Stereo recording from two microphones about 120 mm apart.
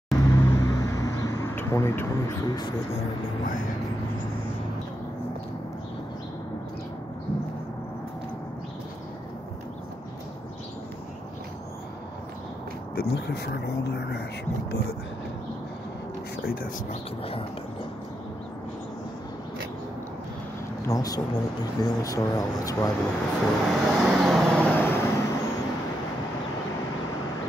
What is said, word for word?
twenty twenty-three sitting there anyway. Been looking for an old International, but I'm afraid that's not going to happen. And also won't be the L S R L, that's why I'm looking for it.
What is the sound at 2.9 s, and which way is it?
Speech, 65° left (ahead or behind).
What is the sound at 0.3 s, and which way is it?
Vehicle, 30° left (ahead or behind).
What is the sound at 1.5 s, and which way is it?
Speech, 20° left (ahead or behind).